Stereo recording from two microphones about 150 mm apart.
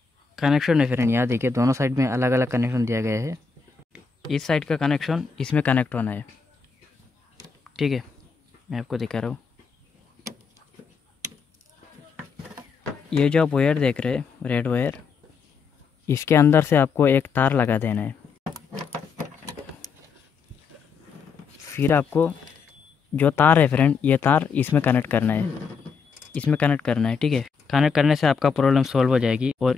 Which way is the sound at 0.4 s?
Centre (ahead or behind).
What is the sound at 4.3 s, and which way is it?
Speech, 5° left (ahead or behind).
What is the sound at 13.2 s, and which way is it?
Speech, 5° left (ahead or behind).